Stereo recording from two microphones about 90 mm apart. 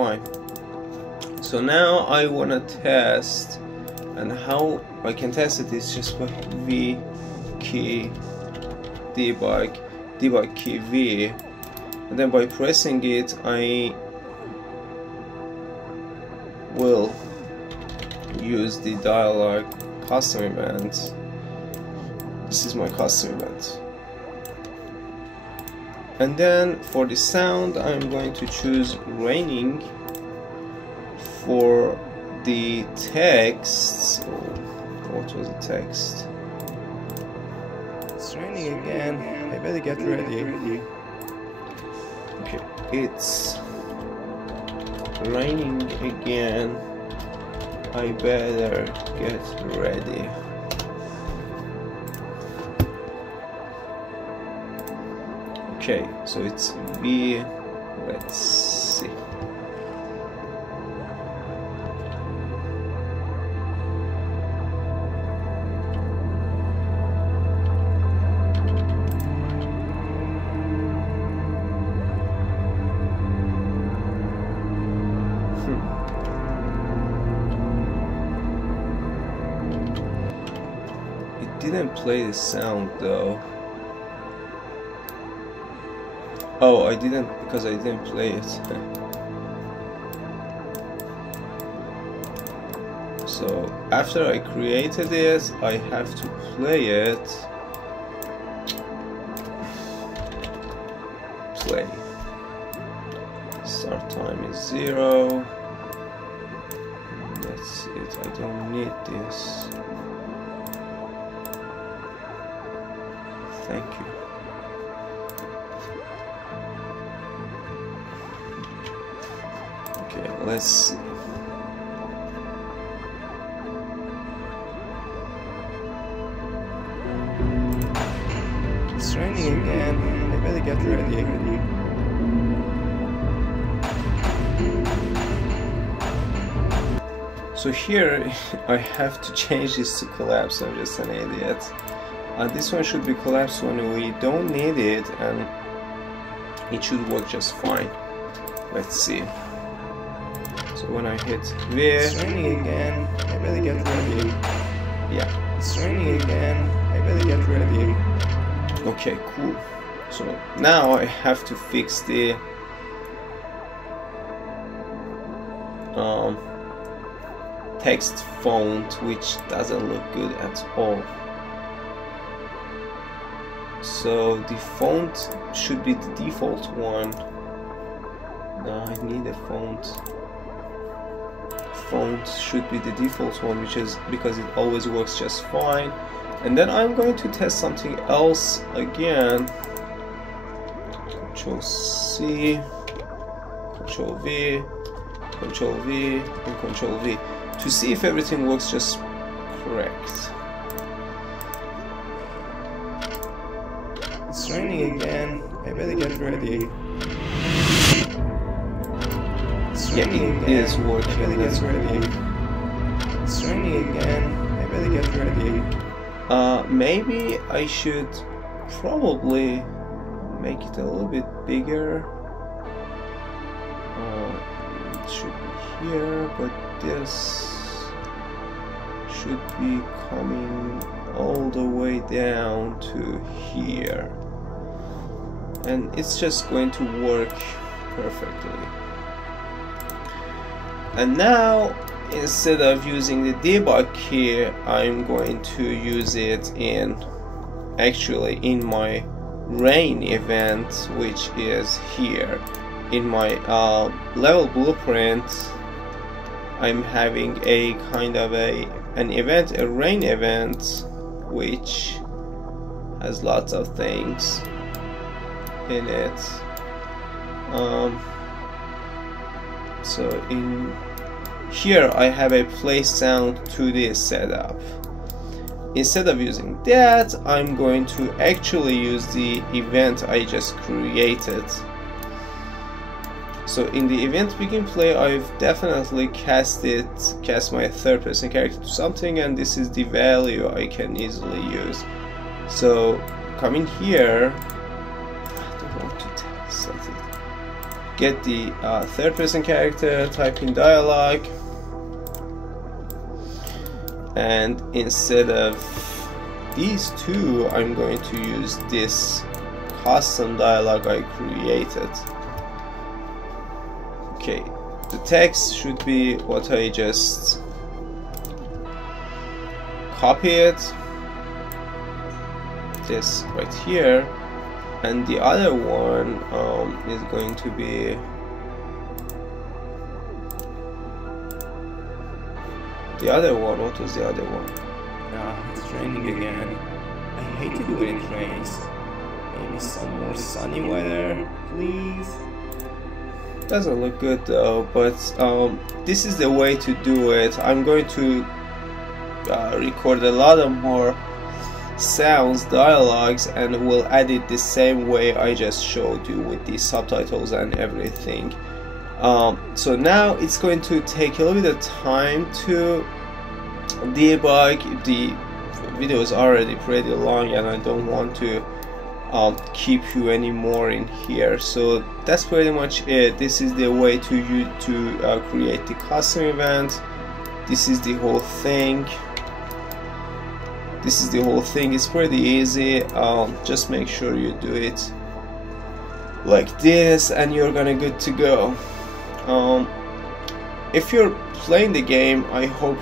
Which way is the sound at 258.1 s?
60° right (ahead or behind).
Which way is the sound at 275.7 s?
60° right (ahead or behind).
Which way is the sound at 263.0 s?
65° right (ahead or behind).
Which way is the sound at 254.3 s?
Centre (ahead or behind).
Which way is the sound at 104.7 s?
5° left (ahead or behind).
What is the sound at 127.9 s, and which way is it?
Music, centre (ahead or behind).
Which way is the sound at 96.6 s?
Centre (ahead or behind).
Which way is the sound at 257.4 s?
Centre (ahead or behind).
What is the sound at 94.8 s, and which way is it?
Speech, 75° right (ahead or behind).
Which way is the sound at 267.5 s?
Centre (ahead or behind).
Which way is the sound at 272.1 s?
60° right (ahead or behind).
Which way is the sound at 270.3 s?
Centre (ahead or behind).